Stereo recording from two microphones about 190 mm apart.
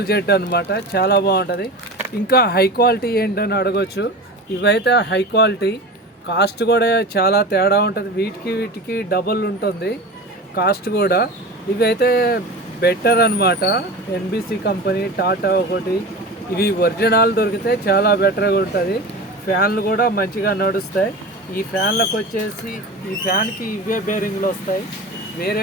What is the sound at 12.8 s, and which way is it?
Speech, 55° left (ahead or behind).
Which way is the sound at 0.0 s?
55° left (ahead or behind).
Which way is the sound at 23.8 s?
45° left (ahead or behind).